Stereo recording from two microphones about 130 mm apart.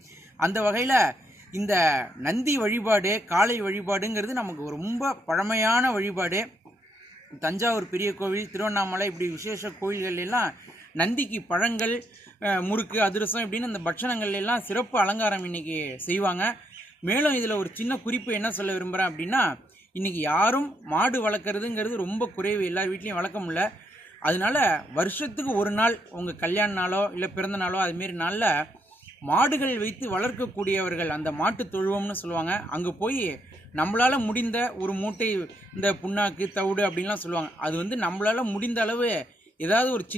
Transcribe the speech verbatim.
அந்த வகையில் இந்த நந்தி வழிபாடு, காளை வழிபாடுங்கிறது நமக்கு ரொம்ப பழமையான வழிபாடு. தஞ்சாவூர் பெரிய கோவில், திருவண்ணாமலை இப்படி விசேஷ கோவில்கள் எல்லாம் நந்திக்கு பழங்கள், முறுக்கு, அதிரசம் இப்படின்னு அந்த பட்சணங்கள் எல்லாம் சிறப்பு அலங்காரம் இன்றைக்கி செய்வாங்க. மேலும் இதில் ஒரு சின்ன குறிப்பு என்ன சொல்ல விரும்புகிறேன் அப்படின்னா, இன்றைக்கி யாரும் மாடு வளர்க்குறதுங்கிறது ரொம்ப குறைவு, எல்லார் வீட்லேயும் வளர்க்க முடியல. அதனால வருஷத்துக்கு ஒரு நாள் உங்கள் கல்யாண நாளோ இல்லை பிறந்த நாளோ அதுமாரி நாளில் மாடுகள் வைத்து வளர்க்கக்கூடியவர்கள், அந்த மாட்டு தொழுவம்னு சொல்லுவாங்க, அங்கே போய் நம்மளால் முடிந்த ஒரு மூட்டை இந்த புண்ணாக்கு, தவிடு அப்படின்லாம் சொல்லுவாங்க, அது வந்து நம்மளால் முடிந்த அளவு ஏதாவது ஒரு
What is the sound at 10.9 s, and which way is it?
Speech, 15° left (ahead or behind).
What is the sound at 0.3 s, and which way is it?
Speech, 20° right (ahead or behind).